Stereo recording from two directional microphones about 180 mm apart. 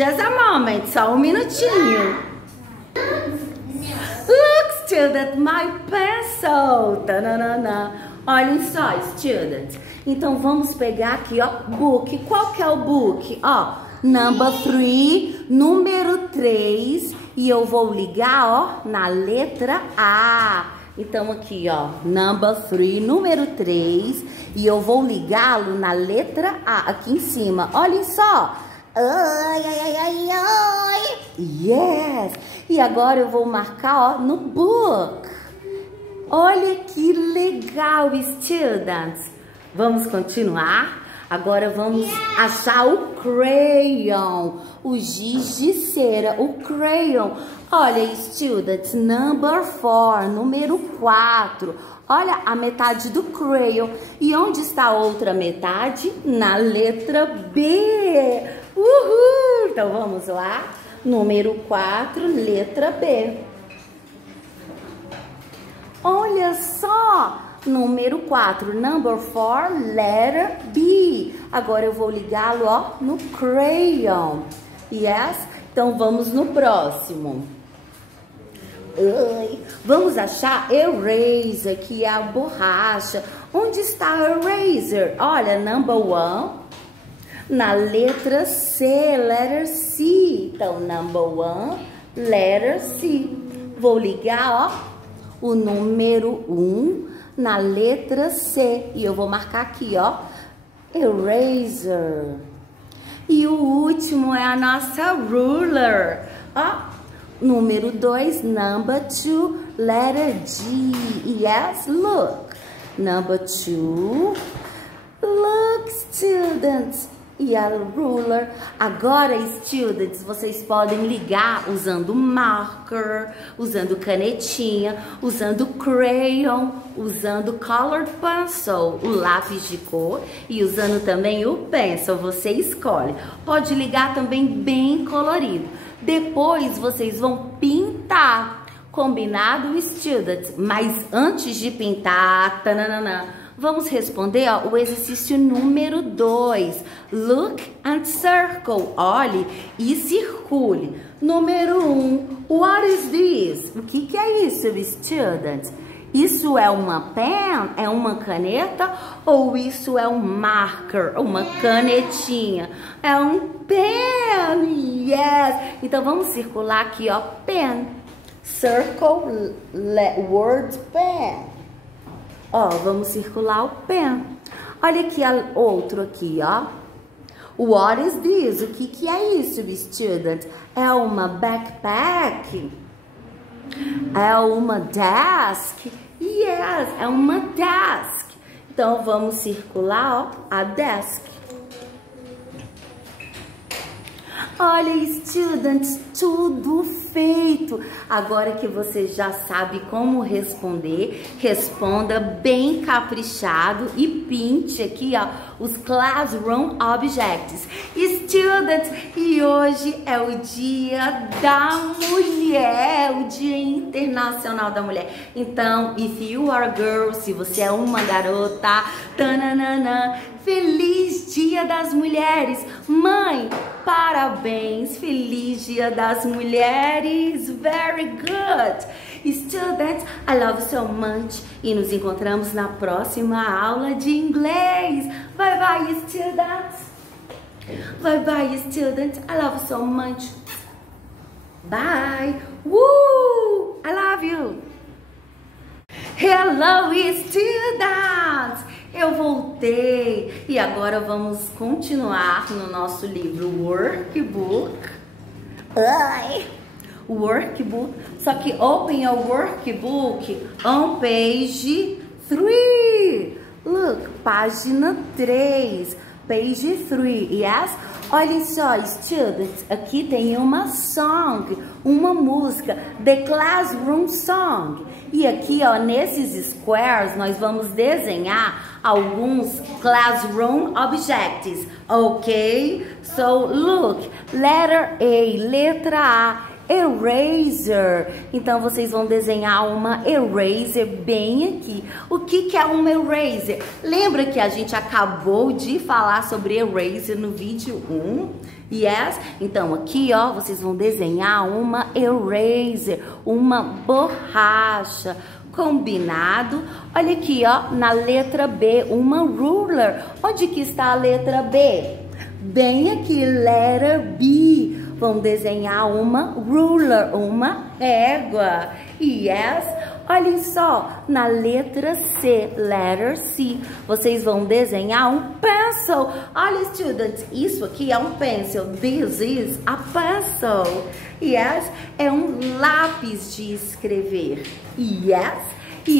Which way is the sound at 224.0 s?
Centre (ahead or behind).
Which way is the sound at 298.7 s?
Centre (ahead or behind).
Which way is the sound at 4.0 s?
Centre (ahead or behind).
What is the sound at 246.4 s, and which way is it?
Female singing, 5° left (ahead or behind).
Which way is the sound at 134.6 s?
5° right (ahead or behind).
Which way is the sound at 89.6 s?
15° right (ahead or behind).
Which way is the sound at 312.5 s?
20° right (ahead or behind).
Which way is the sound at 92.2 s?
5° right (ahead or behind).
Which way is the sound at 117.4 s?
20° right (ahead or behind).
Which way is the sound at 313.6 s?
20° right (ahead or behind).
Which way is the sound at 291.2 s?
10° right (ahead or behind).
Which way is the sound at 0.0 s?
Centre (ahead or behind).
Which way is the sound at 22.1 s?
25° right (ahead or behind).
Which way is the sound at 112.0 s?
15° right (ahead or behind).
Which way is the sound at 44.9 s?
20° right (ahead or behind).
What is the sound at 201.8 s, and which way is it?
A woman's voice, centre (ahead or behind).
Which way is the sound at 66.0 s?
10° right (ahead or behind).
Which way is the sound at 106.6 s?
15° right (ahead or behind).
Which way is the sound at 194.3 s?
15° right (ahead or behind).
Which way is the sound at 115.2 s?
15° right (ahead or behind).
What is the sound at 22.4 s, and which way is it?
A woman's voice, 25° right (ahead or behind).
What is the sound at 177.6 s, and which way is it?
A woman's voice, centre (ahead or behind).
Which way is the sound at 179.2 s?
20° right (ahead or behind).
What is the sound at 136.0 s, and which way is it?
A woman's voice, 5° right (ahead or behind).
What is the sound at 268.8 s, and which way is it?
A woman's voice, 15° right (ahead or behind).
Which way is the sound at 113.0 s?
20° right (ahead or behind).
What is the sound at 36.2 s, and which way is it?
A woman's voice, 20° right (ahead or behind).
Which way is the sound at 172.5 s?
15° right (ahead or behind).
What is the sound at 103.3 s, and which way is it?
A woman's voice, 20° right (ahead or behind).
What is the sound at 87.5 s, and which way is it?
A woman's voice, 15° right (ahead or behind).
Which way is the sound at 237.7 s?
Centre (ahead or behind).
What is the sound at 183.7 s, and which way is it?
A woman's voice, 10° right (ahead or behind).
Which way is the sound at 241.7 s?
5° left (ahead or behind).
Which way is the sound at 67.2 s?
15° right (ahead or behind).